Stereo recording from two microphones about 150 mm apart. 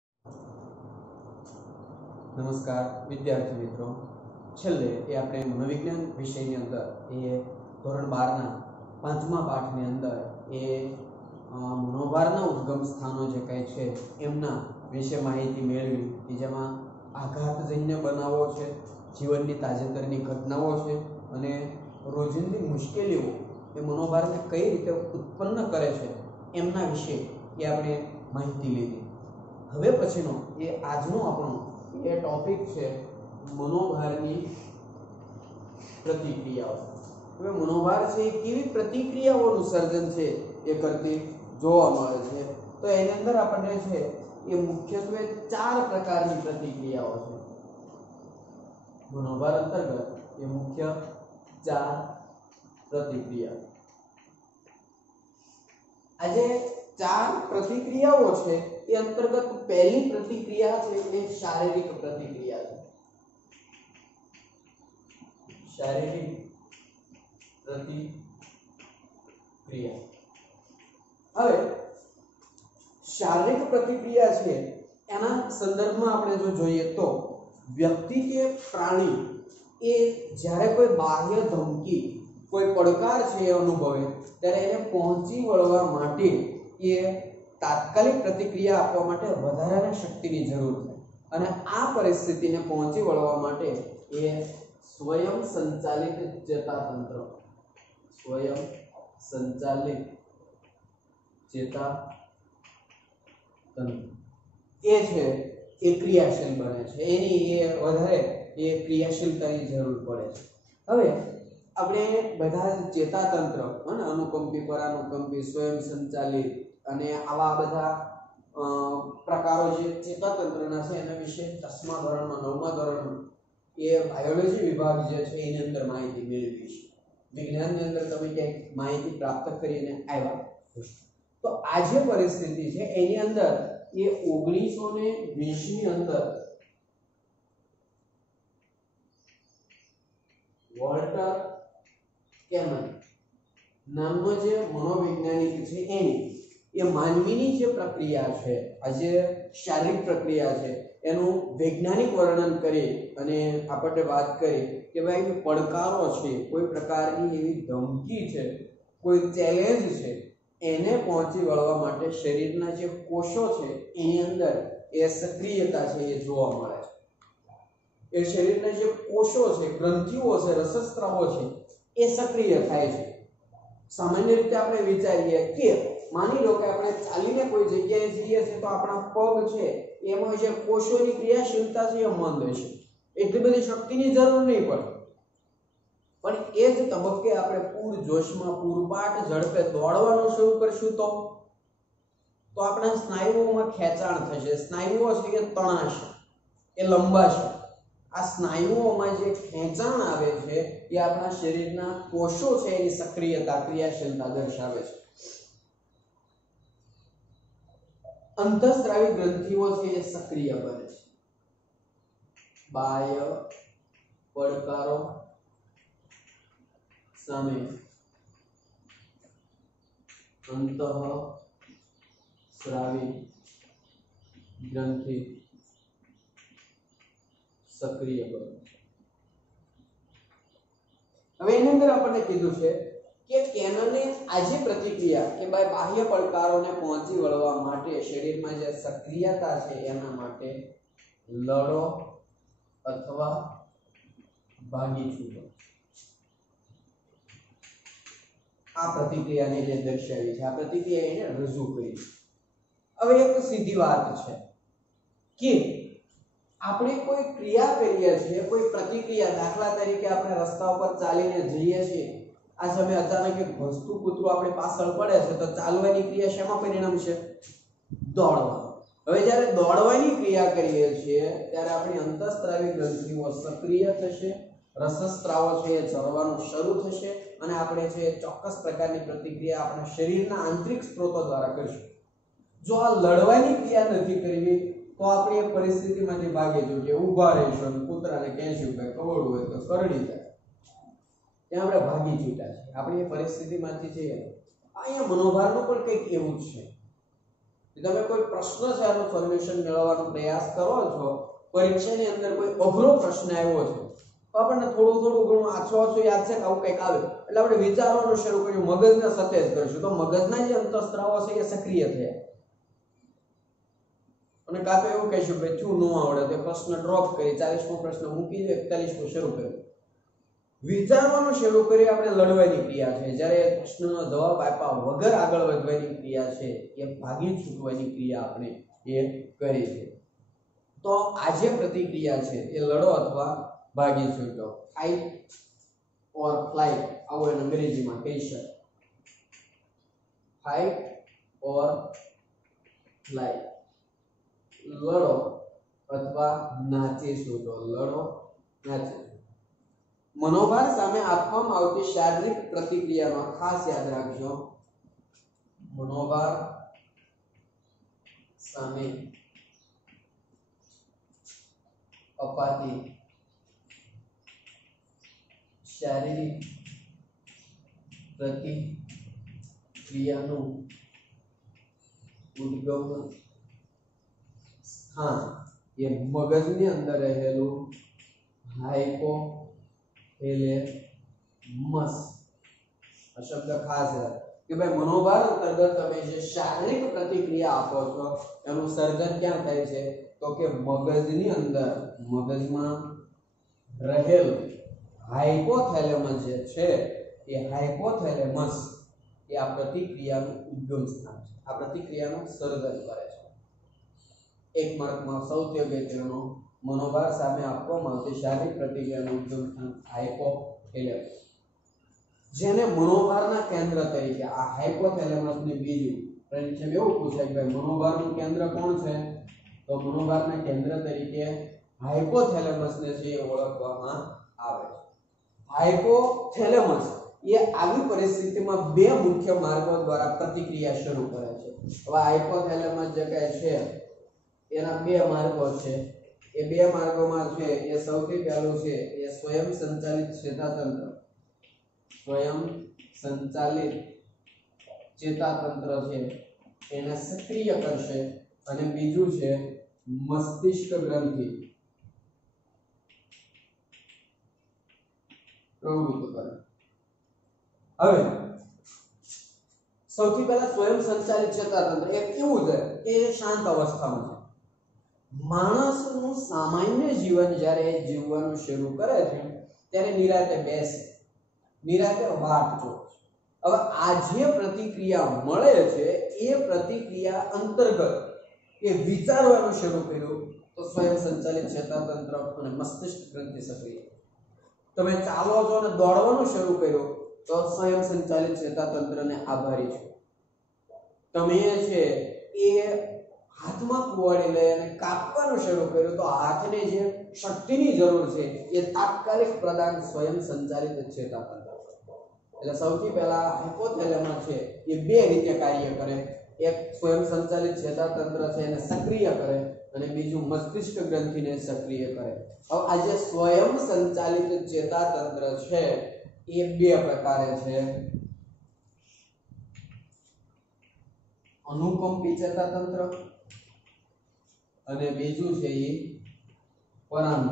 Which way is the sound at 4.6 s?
5° left (ahead or behind).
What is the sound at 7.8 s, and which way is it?
A man's voice, 10° left (ahead or behind).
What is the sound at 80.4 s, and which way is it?
A man's voice, 20° left (ahead or behind).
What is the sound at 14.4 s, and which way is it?
Speech, 10° left (ahead or behind).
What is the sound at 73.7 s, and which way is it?
A woman's voice, 20° right (ahead or behind).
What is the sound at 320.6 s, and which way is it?
A man's voice, 10° left (ahead or behind).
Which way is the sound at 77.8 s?
20° left (ahead or behind).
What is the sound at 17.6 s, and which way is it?
A man's voice, 10° left (ahead or behind).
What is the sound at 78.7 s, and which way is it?
A man's voice, 25° left (ahead or behind).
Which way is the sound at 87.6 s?
5° right (ahead or behind).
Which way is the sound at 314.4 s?
5° left (ahead or behind).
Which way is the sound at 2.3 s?
5° left (ahead or behind).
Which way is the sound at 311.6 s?
5° left (ahead or behind).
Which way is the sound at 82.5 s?
25° right (ahead or behind).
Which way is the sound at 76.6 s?
Centre (ahead or behind).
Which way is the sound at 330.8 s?
Centre (ahead or behind).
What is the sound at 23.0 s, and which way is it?
A man's voice, 15° left (ahead or behind).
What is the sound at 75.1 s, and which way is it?
A woman's voice, 20° right (ahead or behind).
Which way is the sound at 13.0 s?
Centre (ahead or behind).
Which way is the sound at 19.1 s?
Centre (ahead or behind).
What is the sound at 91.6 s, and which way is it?
Speech, 10° right (ahead or behind).